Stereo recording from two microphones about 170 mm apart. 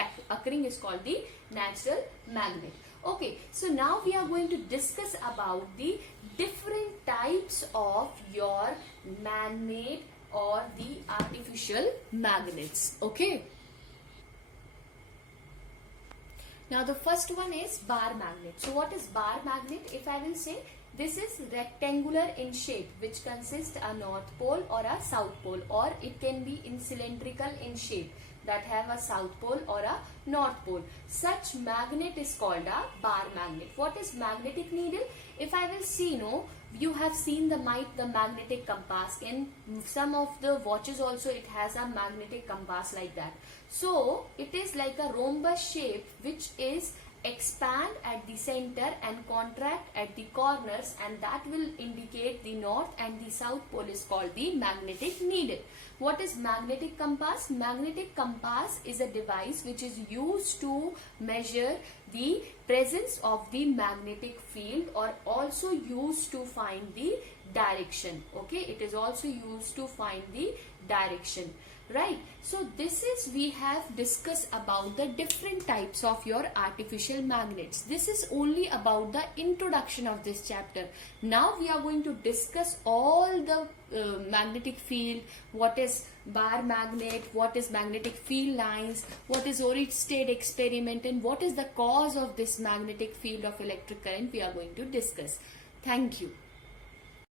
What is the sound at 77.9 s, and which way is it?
A woman's voice, 45° left (ahead or behind).